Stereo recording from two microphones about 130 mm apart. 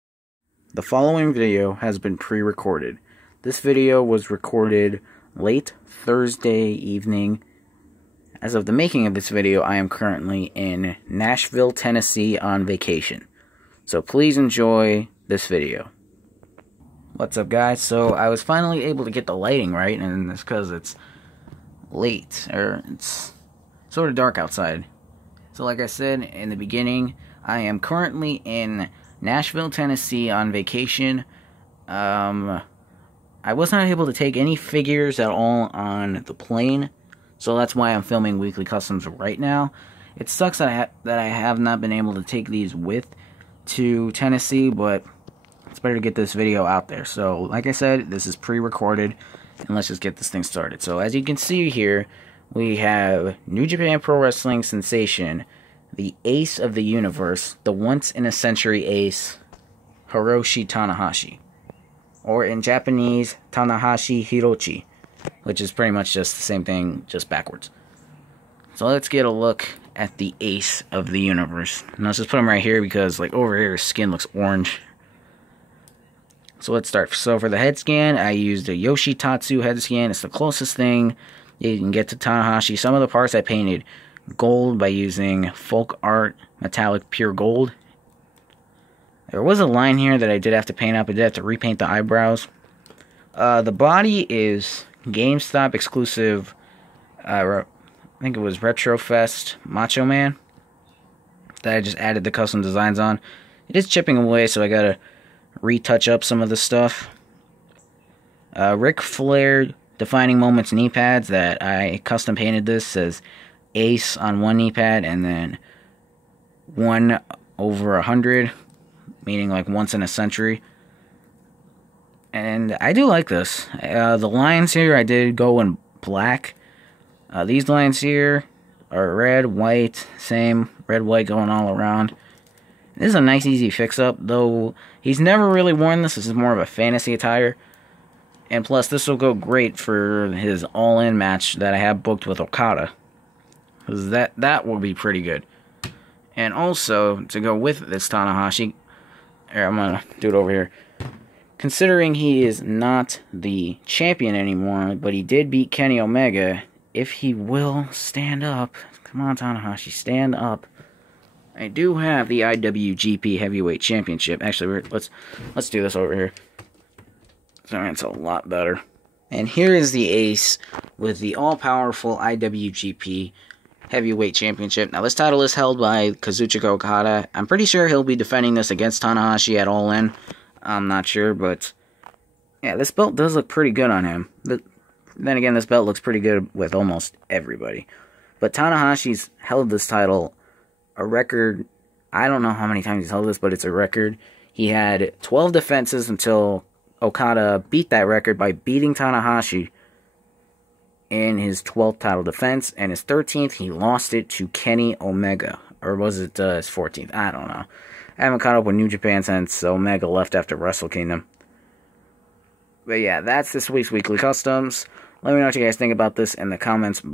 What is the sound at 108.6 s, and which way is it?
Speech, 5° right (ahead or behind).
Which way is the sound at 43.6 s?
15° right (ahead or behind).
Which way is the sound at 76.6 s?
5° right (ahead or behind).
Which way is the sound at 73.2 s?
15° right (ahead or behind).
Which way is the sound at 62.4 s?
20° right (ahead or behind).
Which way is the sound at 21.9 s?
15° right (ahead or behind).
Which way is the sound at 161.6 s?
5° right (ahead or behind).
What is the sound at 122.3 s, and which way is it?
Speech, centre (ahead or behind).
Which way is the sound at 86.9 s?
Centre (ahead or behind).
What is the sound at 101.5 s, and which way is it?
Speech, 5° left (ahead or behind).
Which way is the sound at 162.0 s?
10° left (ahead or behind).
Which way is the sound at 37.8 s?
25° right (ahead or behind).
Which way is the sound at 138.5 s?
5° right (ahead or behind).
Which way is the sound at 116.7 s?
5° right (ahead or behind).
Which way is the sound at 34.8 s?
Centre (ahead or behind).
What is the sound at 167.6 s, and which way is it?
Speech, 5° left (ahead or behind).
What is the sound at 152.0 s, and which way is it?
Speech, centre (ahead or behind).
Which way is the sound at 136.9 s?
15° left (ahead or behind).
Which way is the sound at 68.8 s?
15° right (ahead or behind).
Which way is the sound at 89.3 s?
5° left (ahead or behind).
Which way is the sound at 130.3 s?
Centre (ahead or behind).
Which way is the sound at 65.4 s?
20° right (ahead or behind).